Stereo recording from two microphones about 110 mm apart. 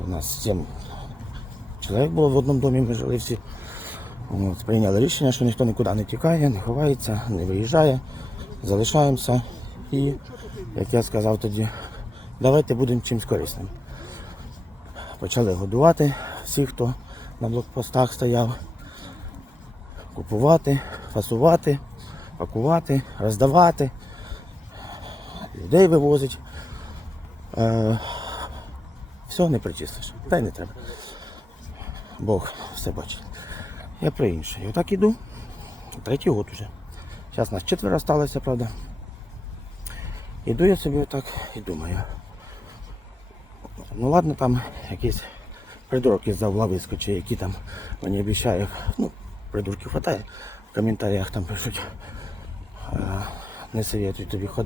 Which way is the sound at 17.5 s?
45° right (ahead or behind).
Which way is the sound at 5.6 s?
45° right (ahead or behind).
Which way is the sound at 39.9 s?
25° right (ahead or behind).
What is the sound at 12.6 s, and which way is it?
Speech, 35° right (ahead or behind).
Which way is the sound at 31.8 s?
30° right (ahead or behind).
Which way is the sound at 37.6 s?
15° right (ahead or behind).